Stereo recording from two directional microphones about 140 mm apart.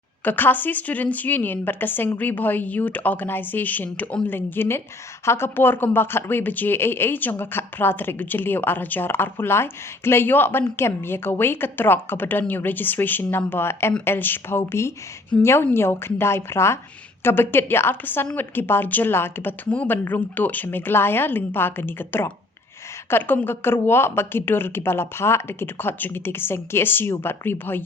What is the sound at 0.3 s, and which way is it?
Speech, 15° left (ahead or behind).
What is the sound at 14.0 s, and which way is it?
A woman's voice, 15° left (ahead or behind).